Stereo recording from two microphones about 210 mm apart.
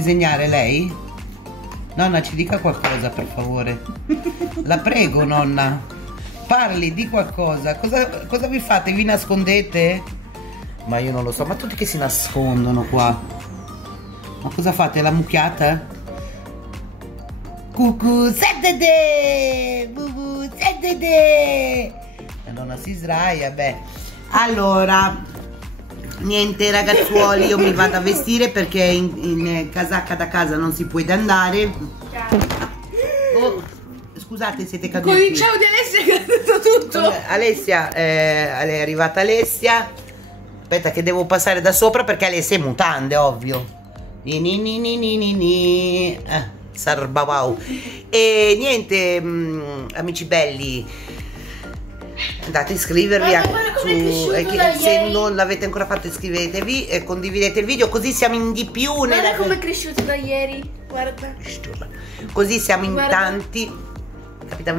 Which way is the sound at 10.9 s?
30° left (ahead or behind).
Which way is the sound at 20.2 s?
40° left (ahead or behind).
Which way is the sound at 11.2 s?
15° left (ahead or behind).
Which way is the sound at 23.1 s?
40° left (ahead or behind).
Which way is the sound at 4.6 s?
45° left (ahead or behind).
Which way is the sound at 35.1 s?
35° right (ahead or behind).